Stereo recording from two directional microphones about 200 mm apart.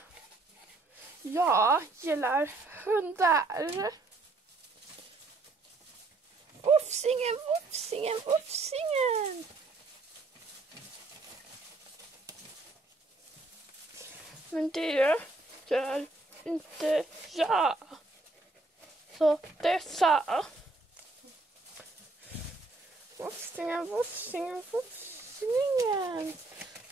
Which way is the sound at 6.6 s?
30° right (ahead or behind).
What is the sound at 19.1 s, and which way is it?
A woman's voice, centre (ahead or behind).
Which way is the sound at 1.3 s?
15° right (ahead or behind).